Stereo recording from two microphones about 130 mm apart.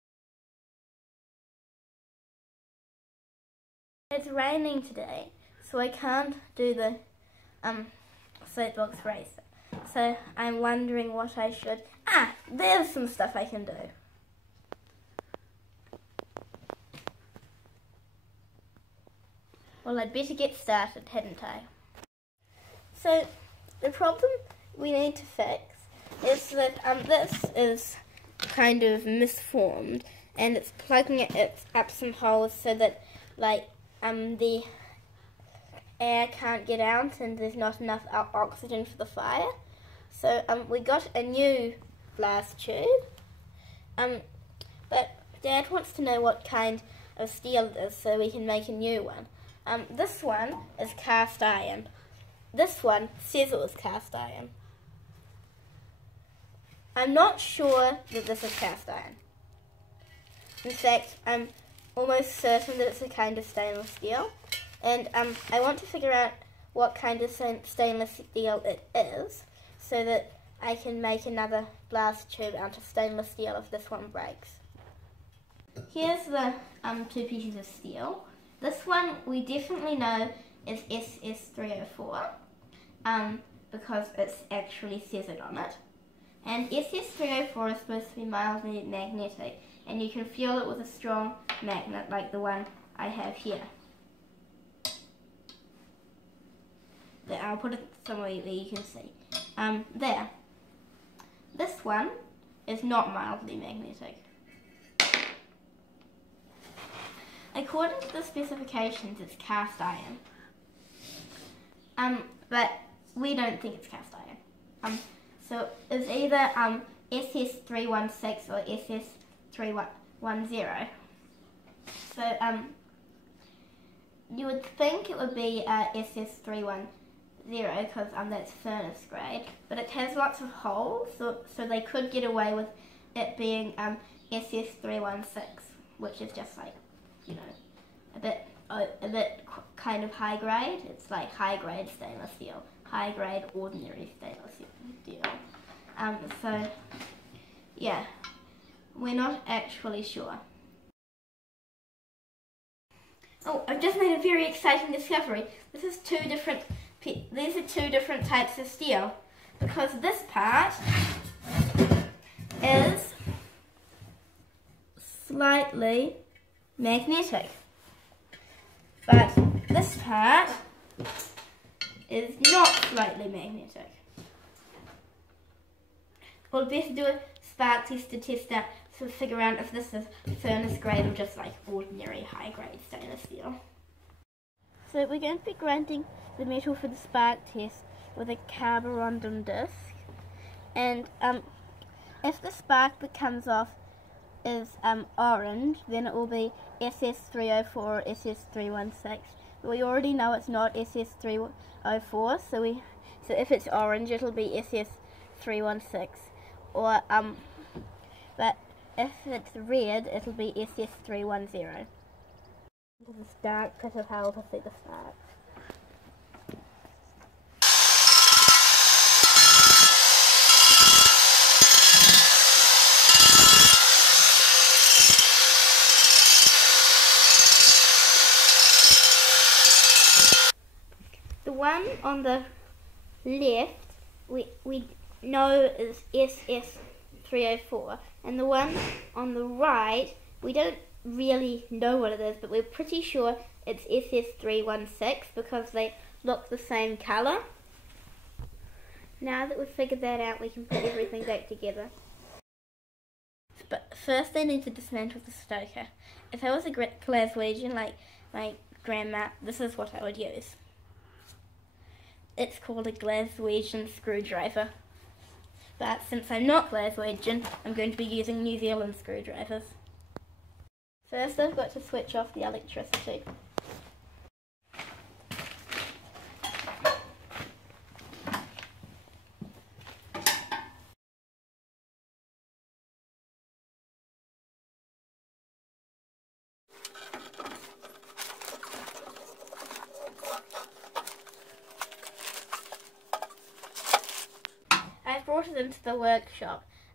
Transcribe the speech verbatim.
It's raining today, so I can't do the um, soapbox race. So I'm wondering what I should... Ah, there's some stuff I can do. Well, I'd better get started, hadn't I? So the problem we need to fix is that um, this is kind of misformed, and it's plugging it, it's up some holes so that, like, um, the air can't get out and there's not enough oxygen for the fire. So um, we got a new blast tube, um, but Dad wants to know what kind of steel it is so we can make a new one. Um, this one is cast iron. This one says it was cast iron. I'm not sure that this is cast iron. In fact, I'm almost certain that it's a kind of stainless steel. And um, I want to figure out what kind of stainless steel it is so that I can make another blast tube out of stainless steel if this one breaks. Here's the um, two pieces of steel. This one we definitely know is S S three oh four um, because it actually says it on it. And S S three oh four is supposed to be mildly magnetic, and you can feel it with a strong magnet like the one I have here. There, I'll put it somewhere where you can see. Um, there. This one is not mildly magnetic. According to the specifications, it's cast iron. Um, but we don't think it's cast iron. Um, so it's either um, S S three one six or S S three one zero. So um, you would think it would be uh, S S three one zero because um, that's furnace grade, but it has lots of holes, so, so they could get away with it being um, S S three one six, which is just like, you know, a bit, uh, a bit kind of high grade. It's like high grade stainless steel, high grade ordinary stainless steel. Um, so, yeah, we're not actually sure. Oh, I've just made a very exciting discovery. This is two different, these are two different types of steel, because this part is slightly magnetic, but this part is not slightly magnetic. We'll better do a spark test to test out to figure out if this is furnace grade or just like ordinary high grade stainless steel. So we're going to be grinding the metal for the spark test with a carborundum disc, and um, if the spark that comes off is um, orange, then it will be S S three oh four or S S three one six. But we already know it's not S S three oh four, so we so if it's orange, it'll be S S three one six. Or um, but if it's red, it'll be S S three one zero. This dark pit of hell to see the sparks. The one on the left, we we know is S S three oh four, and the one on the right, we don't really know what it is, but we're pretty sure it's S S three one six because they look the same colour. Now that we've figured that out, we can put everything back together. But first I need to dismantle the stoker. If I was a Glaswegian like my grandma, this is what I would use. It's called a Glaswegian screwdriver. But since I'm not Glaswegian, I'm going to be using New Zealand screwdrivers. First I've got to switch off the electricity. I've brought it into the workshop.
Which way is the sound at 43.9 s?
35° left (ahead or behind).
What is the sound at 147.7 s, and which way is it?
Dishes, 5° left (ahead or behind).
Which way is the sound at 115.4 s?
5° left (ahead or behind).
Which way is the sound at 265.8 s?
5° left (ahead or behind).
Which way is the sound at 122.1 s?
10° left (ahead or behind).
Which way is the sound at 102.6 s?
Centre (ahead or behind).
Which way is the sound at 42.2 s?
50° left (ahead or behind).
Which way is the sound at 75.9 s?
Centre (ahead or behind).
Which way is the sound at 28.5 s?
90° left.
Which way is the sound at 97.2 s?
Centre (ahead or behind).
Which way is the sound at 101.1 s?
5° left (ahead or behind).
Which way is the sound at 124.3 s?
10° left (ahead or behind).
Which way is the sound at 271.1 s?
20° left (ahead or behind).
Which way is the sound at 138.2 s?
10° left (ahead or behind).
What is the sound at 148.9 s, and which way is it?
A woman's voice, 5° left (ahead or behind).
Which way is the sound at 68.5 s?
25° left (ahead or behind).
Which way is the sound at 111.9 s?
5° left (ahead or behind).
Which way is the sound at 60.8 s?
25° left (ahead or behind).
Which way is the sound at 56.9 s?
25° left (ahead or behind).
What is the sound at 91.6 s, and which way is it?
A woman's voice, 5° left (ahead or behind).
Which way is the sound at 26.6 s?
25° left (ahead or behind).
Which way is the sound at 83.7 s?
10° left (ahead or behind).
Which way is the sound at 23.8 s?
20° left (ahead or behind).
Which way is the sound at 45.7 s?
35° left (ahead or behind).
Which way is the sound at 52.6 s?
35° left (ahead or behind).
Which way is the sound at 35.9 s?
25° left (ahead or behind).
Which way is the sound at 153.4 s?
5° left (ahead or behind).